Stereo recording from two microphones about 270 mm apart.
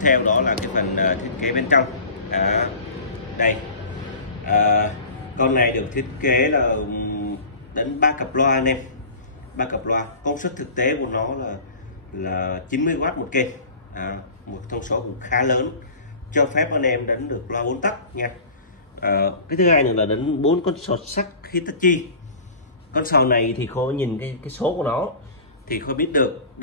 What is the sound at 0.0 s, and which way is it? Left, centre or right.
Speech, left.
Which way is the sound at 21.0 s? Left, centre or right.
Left.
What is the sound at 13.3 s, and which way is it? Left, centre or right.
A man's voice, left.